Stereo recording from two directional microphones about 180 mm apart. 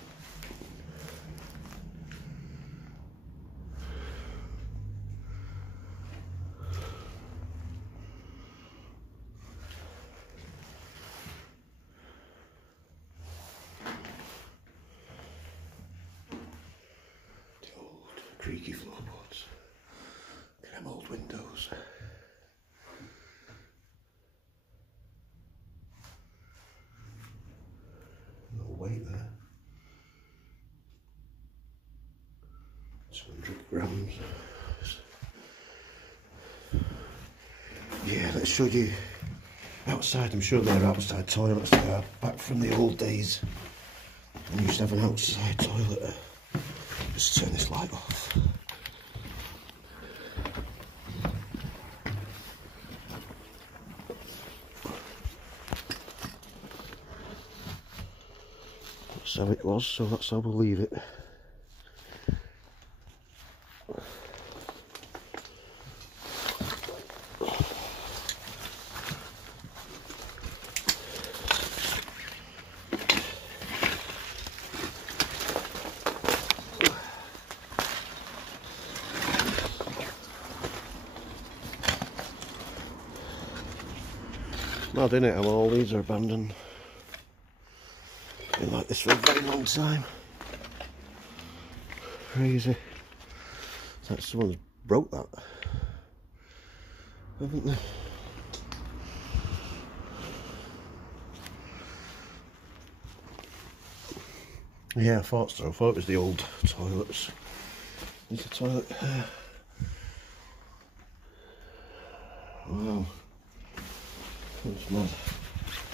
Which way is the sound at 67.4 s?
35° left (ahead or behind).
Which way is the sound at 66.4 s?
25° left (ahead or behind).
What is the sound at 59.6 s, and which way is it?
Speech, 10° left (ahead or behind).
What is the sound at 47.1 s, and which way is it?
Speech, 20° right (ahead or behind).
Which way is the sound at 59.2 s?
30° left (ahead or behind).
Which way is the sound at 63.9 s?
5° right (ahead or behind).